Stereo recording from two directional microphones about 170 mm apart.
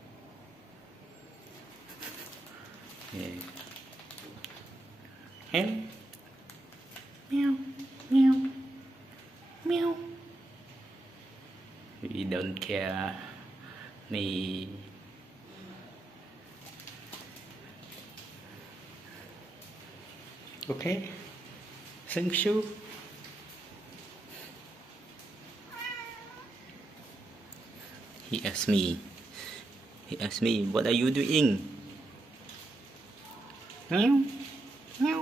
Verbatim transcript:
Yeah. Hey. Meow, meow, meow. We don't care. Ni. Okay. Thank you. He asked me. He asked me, what are you doing? Meow. Meow.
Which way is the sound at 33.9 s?
5° left (ahead or behind).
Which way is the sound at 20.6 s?
25° left (ahead or behind).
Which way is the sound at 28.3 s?
5° left (ahead or behind).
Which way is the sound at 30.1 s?
Centre (ahead or behind).